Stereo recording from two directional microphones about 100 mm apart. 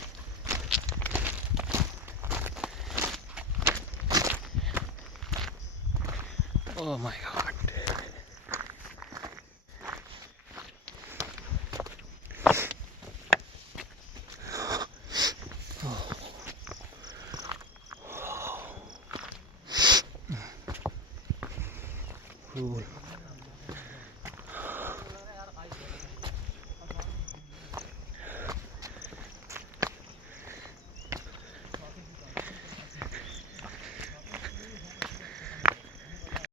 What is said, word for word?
Oh my God. Cool.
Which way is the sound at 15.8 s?
50° right (ahead or behind).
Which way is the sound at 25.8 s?
10° right (ahead or behind).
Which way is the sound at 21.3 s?
20° right (ahead or behind).